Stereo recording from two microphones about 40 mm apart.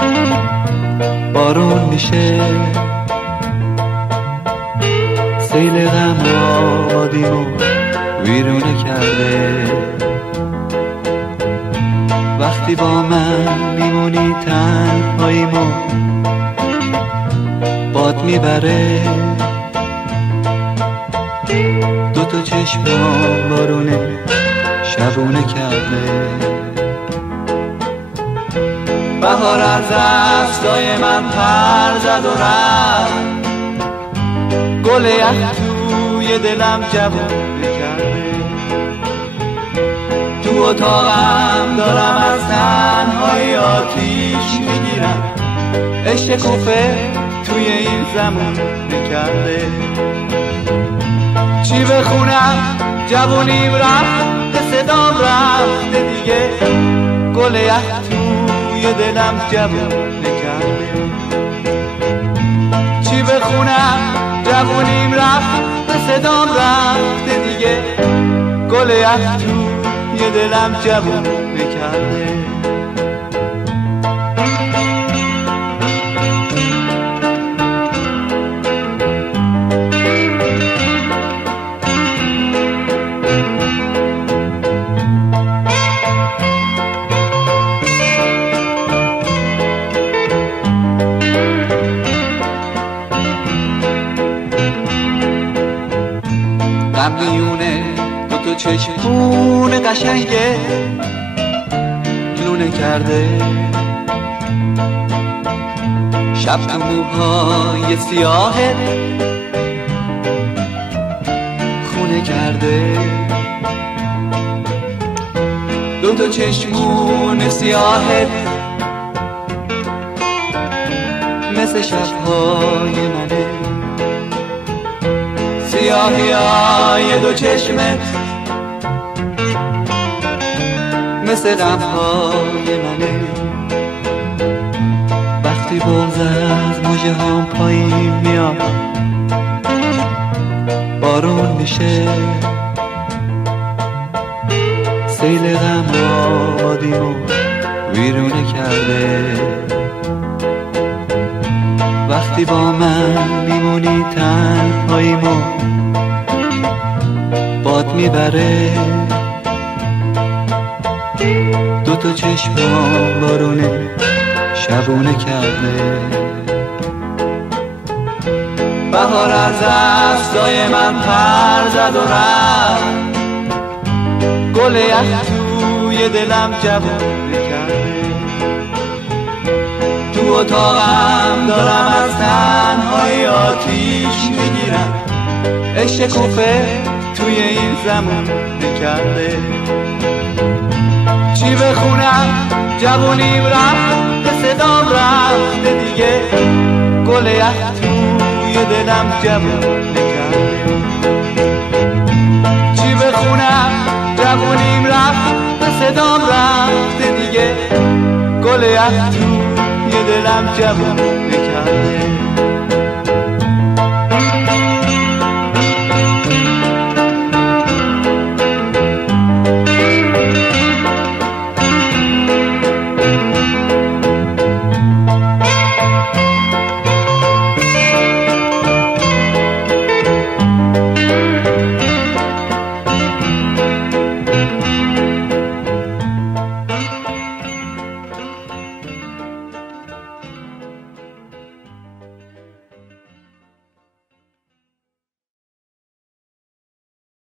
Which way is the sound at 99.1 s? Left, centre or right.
Left.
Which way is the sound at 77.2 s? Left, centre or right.
Left.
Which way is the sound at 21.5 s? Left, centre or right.
Left.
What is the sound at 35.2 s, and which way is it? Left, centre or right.
Music, left.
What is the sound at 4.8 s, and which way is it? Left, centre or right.
Music, left.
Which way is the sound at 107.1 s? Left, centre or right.
Left.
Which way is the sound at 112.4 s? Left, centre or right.
Left.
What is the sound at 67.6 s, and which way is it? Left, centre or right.
Music, left.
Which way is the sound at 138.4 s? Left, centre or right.
Left.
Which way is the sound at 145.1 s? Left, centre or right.
Left.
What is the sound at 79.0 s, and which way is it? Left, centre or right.
Music, left.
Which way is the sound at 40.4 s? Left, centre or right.
Left.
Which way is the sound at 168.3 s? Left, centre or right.
Left.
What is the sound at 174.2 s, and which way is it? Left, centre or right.
Music, left.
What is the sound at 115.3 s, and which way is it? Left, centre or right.
Music, left.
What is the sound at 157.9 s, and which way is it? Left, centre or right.
Music, left.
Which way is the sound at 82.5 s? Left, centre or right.
Left.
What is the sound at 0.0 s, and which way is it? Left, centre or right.
Music, left.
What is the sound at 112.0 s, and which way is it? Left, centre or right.
Music, left.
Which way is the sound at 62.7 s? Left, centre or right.
Left.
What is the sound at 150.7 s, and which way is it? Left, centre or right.
Music, left.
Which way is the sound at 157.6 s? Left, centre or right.
Left.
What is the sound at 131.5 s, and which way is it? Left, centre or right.
Music, left.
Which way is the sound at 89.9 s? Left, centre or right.
Left.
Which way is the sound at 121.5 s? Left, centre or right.
Left.